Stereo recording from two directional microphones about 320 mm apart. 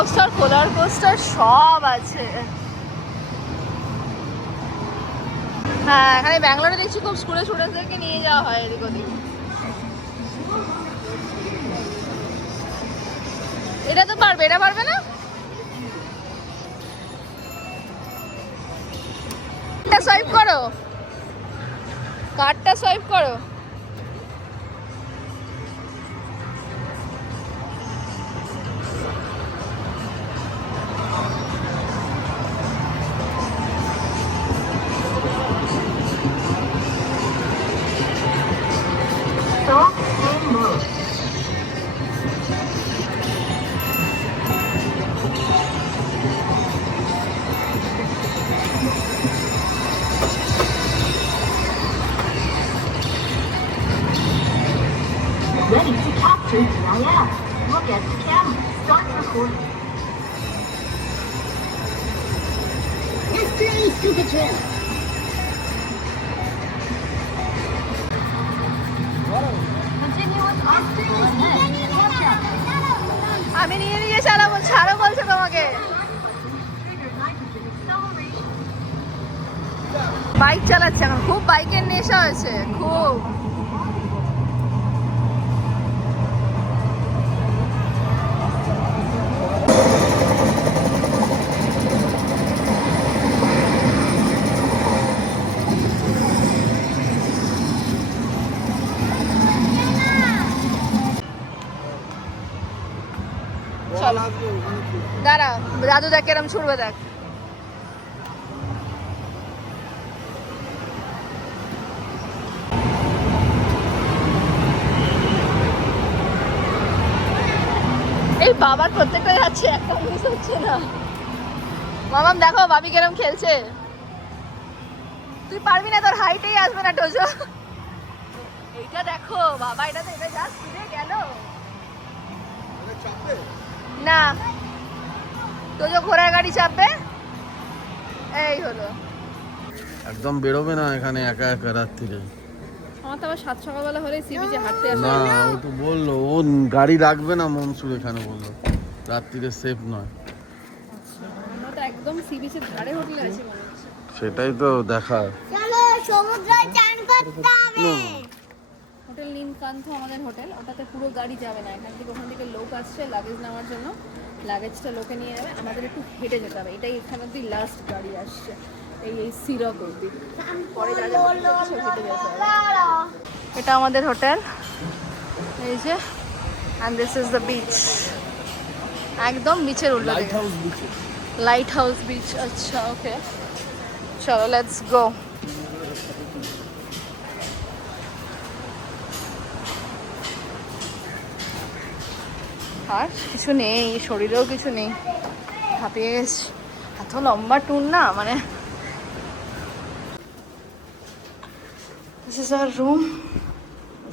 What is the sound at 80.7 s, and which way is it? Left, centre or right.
Speech, centre.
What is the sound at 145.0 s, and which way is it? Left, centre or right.
A man's voice, centre.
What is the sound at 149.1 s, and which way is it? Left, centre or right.
A man's voice, centre.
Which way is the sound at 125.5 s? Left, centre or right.
Centre.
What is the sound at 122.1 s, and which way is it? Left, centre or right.
Speech, centre.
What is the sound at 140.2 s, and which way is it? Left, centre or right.
A man's voice, centre.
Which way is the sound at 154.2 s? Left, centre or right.
Centre.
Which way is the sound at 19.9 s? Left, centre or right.
Centre.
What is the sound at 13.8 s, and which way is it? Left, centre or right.
Speech, centre.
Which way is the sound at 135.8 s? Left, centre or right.
Centre.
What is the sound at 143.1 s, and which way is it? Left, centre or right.
Speech, centre.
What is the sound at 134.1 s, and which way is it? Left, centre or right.
Speech, centre.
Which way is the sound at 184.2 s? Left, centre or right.
Centre.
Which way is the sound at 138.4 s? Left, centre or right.
Centre.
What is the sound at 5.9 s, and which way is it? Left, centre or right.
Speech, centre.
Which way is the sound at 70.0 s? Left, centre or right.
Left.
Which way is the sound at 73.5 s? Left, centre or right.
Centre.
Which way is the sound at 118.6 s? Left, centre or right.
Centre.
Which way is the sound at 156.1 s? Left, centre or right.
Centre.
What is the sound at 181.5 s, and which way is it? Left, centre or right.
Speech, centre.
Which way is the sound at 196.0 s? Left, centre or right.
Centre.